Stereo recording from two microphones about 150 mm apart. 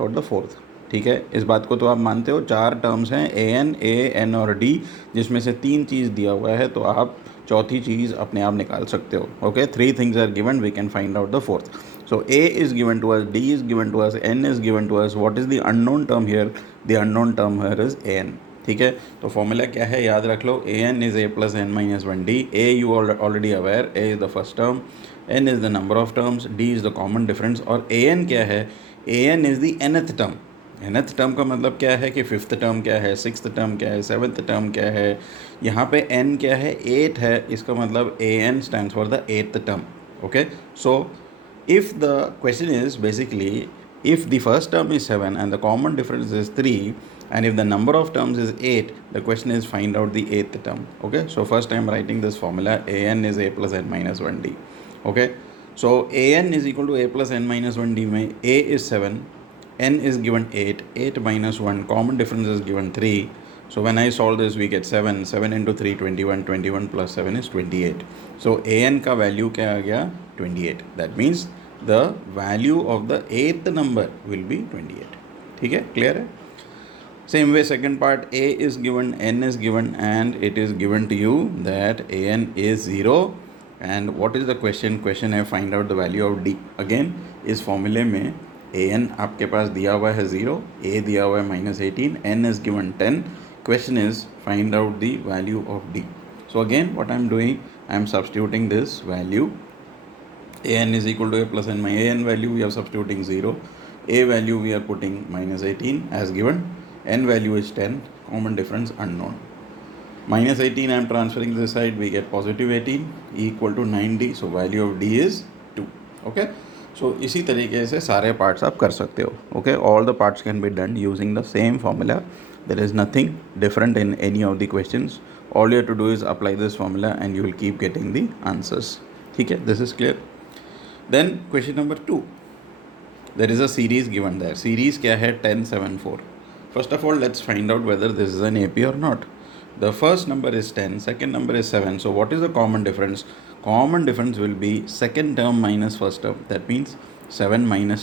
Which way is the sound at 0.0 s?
25° right (ahead or behind).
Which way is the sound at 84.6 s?
35° right (ahead or behind).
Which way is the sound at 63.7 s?
40° right (ahead or behind).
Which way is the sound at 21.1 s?
35° right (ahead or behind).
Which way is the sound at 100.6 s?
30° right (ahead or behind).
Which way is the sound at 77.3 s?
35° right (ahead or behind).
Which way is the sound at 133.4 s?
35° right (ahead or behind).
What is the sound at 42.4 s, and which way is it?
A man's voice, 40° right (ahead or behind).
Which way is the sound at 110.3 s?
25° right (ahead or behind).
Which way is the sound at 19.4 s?
40° right (ahead or behind).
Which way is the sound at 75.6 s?
45° right (ahead or behind).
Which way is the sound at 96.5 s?
30° right (ahead or behind).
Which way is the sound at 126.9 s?
25° right (ahead or behind).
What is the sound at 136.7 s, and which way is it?
Speech, 45° right (ahead or behind).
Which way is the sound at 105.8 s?
25° right (ahead or behind).